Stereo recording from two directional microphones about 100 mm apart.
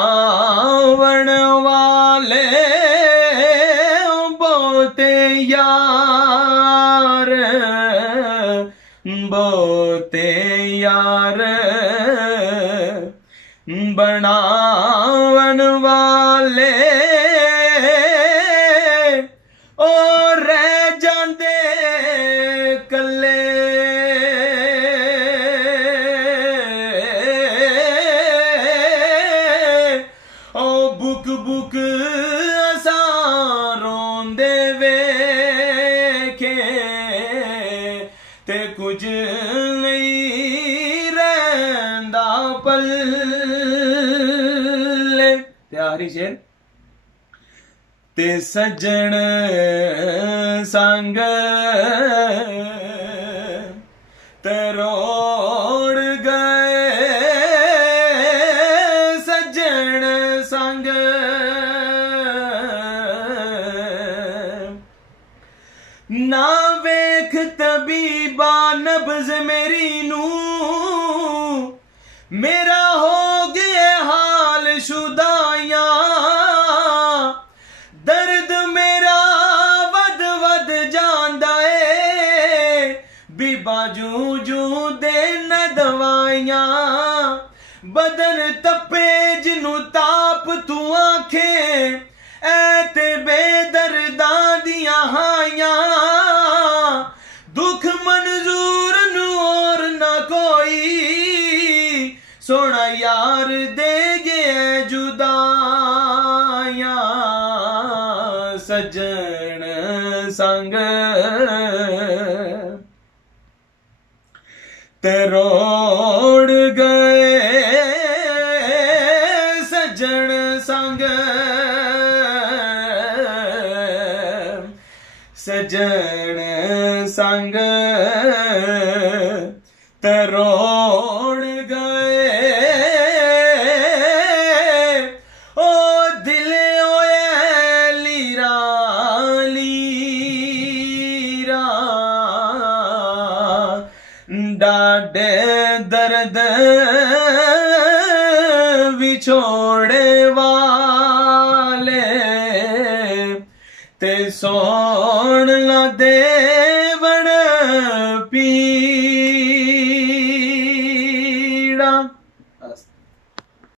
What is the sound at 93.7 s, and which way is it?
Music, 35° left (ahead or behind).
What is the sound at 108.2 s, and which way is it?
Mantra, 40° left (ahead or behind).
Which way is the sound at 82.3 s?
45° left (ahead or behind).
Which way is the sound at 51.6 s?
40° left (ahead or behind).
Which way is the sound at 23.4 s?
30° left (ahead or behind).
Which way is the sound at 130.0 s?
35° left (ahead or behind).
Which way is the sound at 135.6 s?
30° left (ahead or behind).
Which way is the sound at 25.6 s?
20° left (ahead or behind).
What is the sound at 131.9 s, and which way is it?
Carnatic music, 40° left (ahead or behind).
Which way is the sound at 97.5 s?
35° left (ahead or behind).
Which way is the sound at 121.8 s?
40° left (ahead or behind).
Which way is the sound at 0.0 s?
40° left (ahead or behind).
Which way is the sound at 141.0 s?
35° left (ahead or behind).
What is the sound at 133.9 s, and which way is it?
Carnatic music, 25° left (ahead or behind).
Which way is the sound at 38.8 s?
25° left (ahead or behind).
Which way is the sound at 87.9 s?
35° left (ahead or behind).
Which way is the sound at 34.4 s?
25° left (ahead or behind).